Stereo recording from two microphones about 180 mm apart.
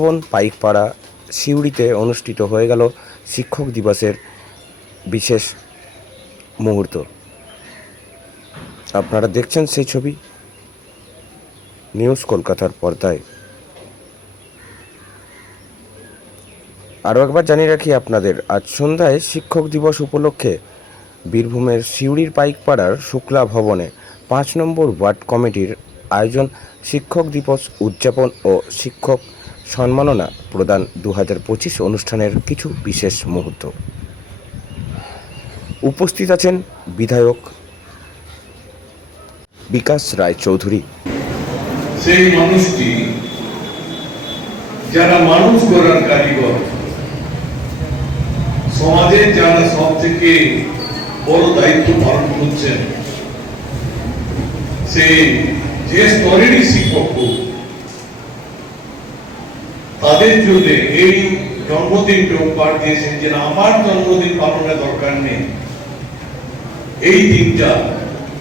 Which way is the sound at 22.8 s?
10° left (ahead or behind).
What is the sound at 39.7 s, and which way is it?
Speech, 20° left (ahead or behind).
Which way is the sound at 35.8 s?
10° left (ahead or behind).